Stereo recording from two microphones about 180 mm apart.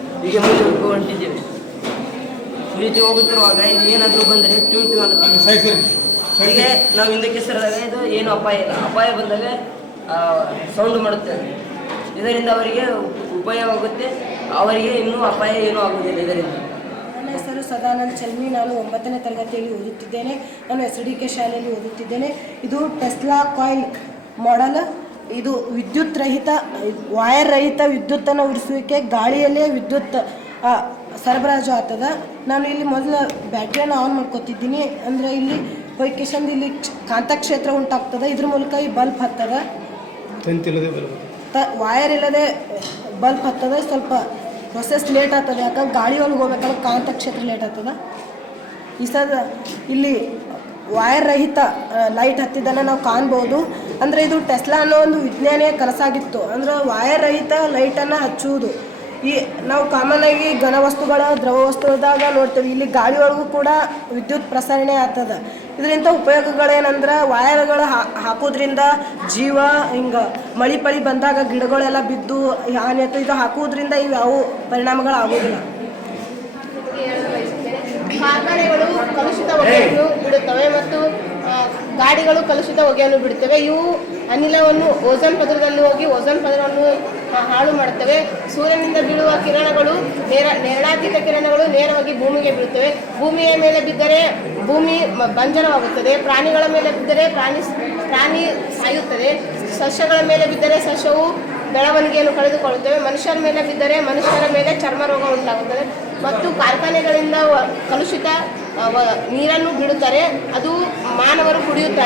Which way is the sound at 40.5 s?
45° left (ahead or behind).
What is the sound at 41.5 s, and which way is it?
A woman's voice, 15° right (ahead or behind).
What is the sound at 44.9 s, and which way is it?
A woman's voice, 20° right (ahead or behind).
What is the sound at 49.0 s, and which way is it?
A woman's voice, 20° right (ahead or behind).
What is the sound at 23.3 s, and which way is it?
A woman's voice, 15° right (ahead or behind).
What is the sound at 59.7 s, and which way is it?
A woman's voice, 15° right (ahead or behind).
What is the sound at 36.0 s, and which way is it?
A woman's voice, 10° right (ahead or behind).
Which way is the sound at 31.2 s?
20° right (ahead or behind).